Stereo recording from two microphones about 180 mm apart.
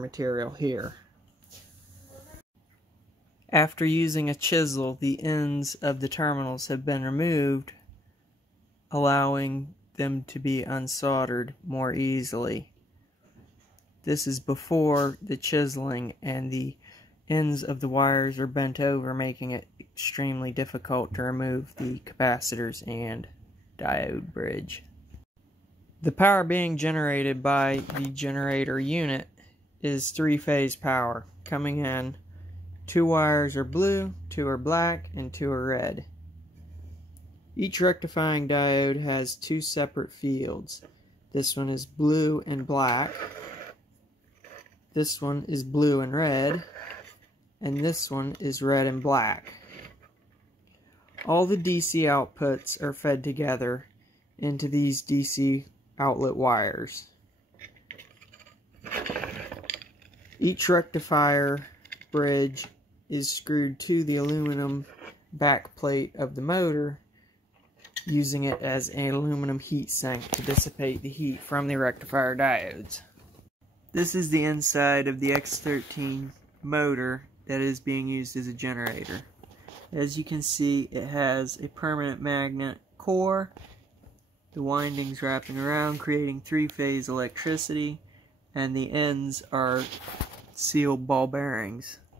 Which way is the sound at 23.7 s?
15° left (ahead or behind).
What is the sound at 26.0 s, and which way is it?
Speech, 10° left (ahead or behind).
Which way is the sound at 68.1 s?
15° left (ahead or behind).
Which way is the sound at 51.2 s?
15° left (ahead or behind).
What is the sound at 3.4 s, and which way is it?
Speech, 15° left (ahead or behind).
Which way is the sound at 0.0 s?
20° right (ahead or behind).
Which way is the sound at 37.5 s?
25° left (ahead or behind).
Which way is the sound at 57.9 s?
45° right (ahead or behind).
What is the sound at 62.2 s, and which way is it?
Speech, 20° left (ahead or behind).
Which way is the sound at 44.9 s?
20° left (ahead or behind).